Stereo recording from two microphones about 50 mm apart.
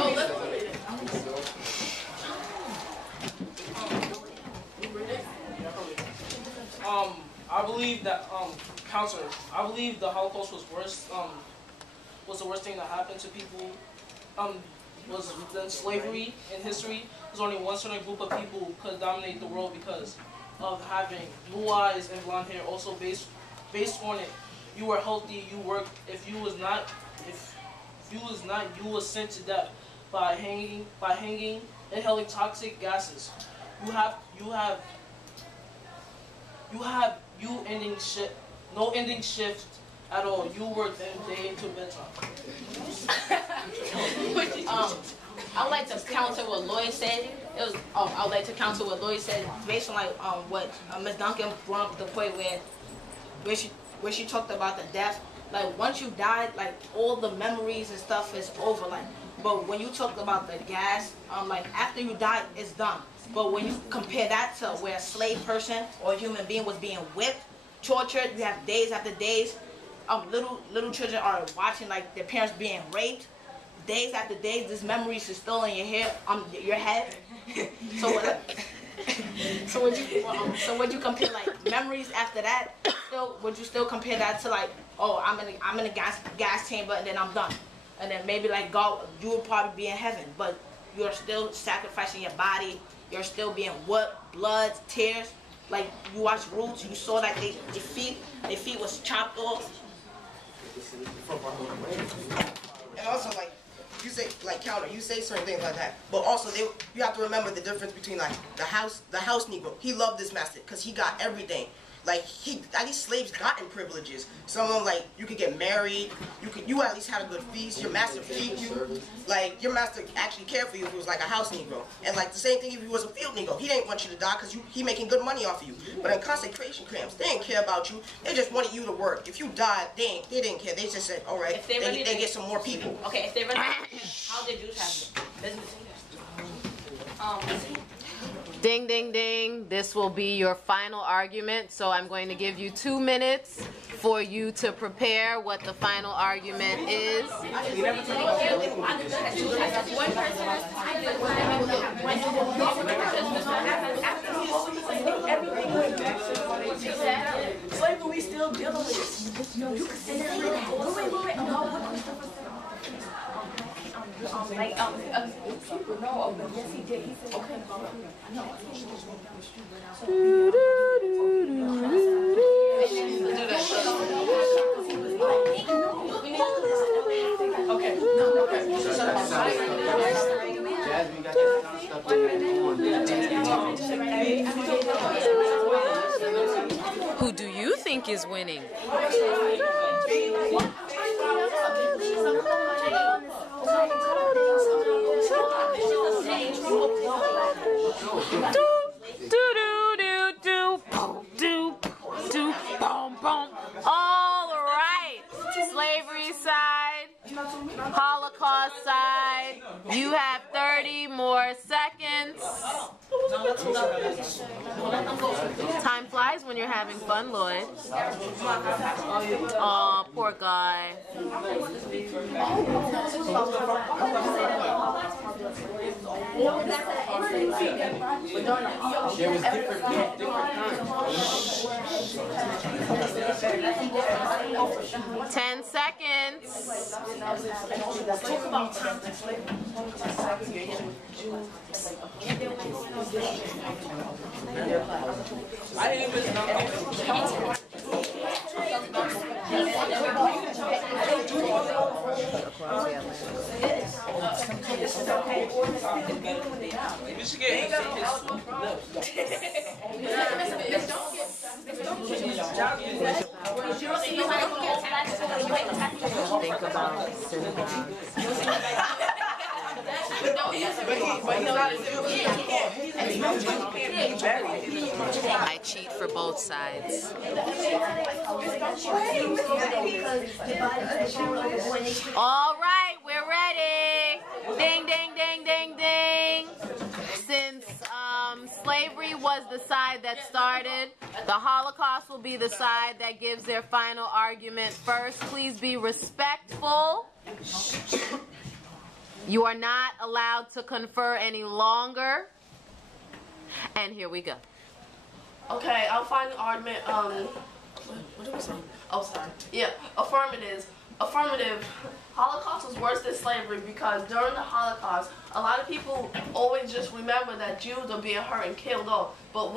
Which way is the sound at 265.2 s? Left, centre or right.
Right.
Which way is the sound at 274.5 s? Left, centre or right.
Centre.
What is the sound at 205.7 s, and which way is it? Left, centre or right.
Female singing, left.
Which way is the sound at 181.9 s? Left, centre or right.
Centre.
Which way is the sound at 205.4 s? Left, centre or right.
Right.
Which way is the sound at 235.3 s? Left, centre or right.
Centre.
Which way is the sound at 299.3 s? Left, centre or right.
Right.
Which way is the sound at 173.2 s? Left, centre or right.
Centre.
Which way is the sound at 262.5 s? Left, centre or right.
Right.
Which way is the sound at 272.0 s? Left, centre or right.
Centre.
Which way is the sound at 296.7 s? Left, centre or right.
Right.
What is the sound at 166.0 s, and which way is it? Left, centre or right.
Speech, centre.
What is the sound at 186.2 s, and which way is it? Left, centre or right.
Chatter, centre.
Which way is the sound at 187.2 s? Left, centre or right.
Centre.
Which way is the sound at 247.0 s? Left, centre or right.
Centre.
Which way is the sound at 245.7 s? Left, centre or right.
Right.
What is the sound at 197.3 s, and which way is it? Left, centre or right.
Chatter, centre.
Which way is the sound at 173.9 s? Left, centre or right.
Centre.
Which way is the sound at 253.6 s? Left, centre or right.
Left.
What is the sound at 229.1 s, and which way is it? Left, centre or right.
Speech, centre.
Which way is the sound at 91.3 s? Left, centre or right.
Centre.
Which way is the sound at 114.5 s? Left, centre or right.
Centre.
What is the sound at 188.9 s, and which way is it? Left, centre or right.
Speech, centre.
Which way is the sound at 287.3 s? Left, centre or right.
Right.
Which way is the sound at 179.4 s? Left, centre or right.
Centre.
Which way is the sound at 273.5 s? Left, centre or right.
Centre.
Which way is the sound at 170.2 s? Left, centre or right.
Centre.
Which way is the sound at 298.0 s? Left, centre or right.
Centre.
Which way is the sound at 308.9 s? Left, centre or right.
Centre.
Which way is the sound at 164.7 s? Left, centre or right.
Left.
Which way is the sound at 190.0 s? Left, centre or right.
Left.